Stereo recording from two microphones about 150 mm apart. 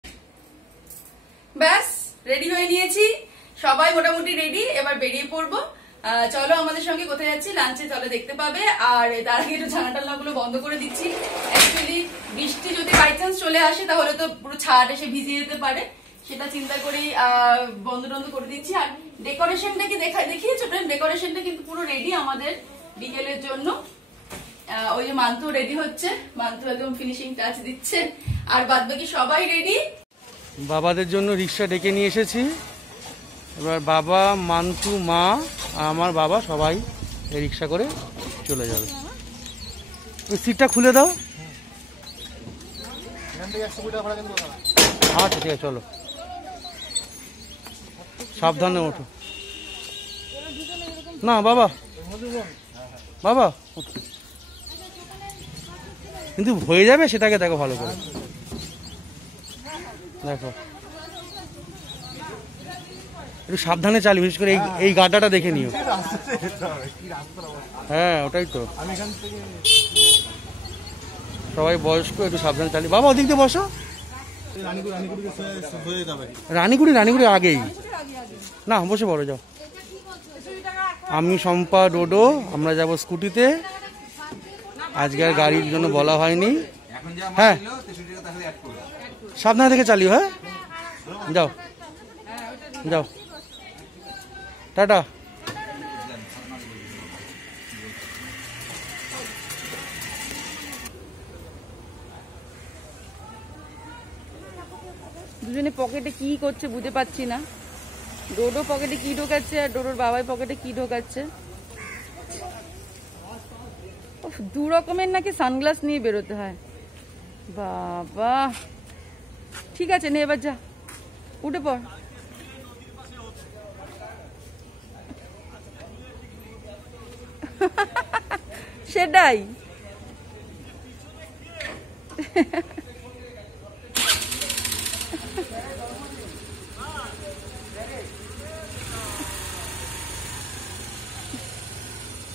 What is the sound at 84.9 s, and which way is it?
Speech, 25° right (ahead or behind).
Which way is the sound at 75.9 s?
20° right (ahead or behind).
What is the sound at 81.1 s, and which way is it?
Speech, 20° right (ahead or behind).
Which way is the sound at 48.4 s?
10° right (ahead or behind).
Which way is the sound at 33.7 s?
Centre (ahead or behind).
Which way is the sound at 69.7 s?
45° left (ahead or behind).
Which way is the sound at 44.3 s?
10° right (ahead or behind).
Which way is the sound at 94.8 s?
25° right (ahead or behind).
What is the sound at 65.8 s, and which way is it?
Speech, 20° left (ahead or behind).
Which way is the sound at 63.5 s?
15° right (ahead or behind).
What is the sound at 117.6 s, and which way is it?
Speech, 5° right (ahead or behind).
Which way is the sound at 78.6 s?
20° right (ahead or behind).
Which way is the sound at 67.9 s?
10° right (ahead or behind).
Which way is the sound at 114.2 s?
10° right (ahead or behind).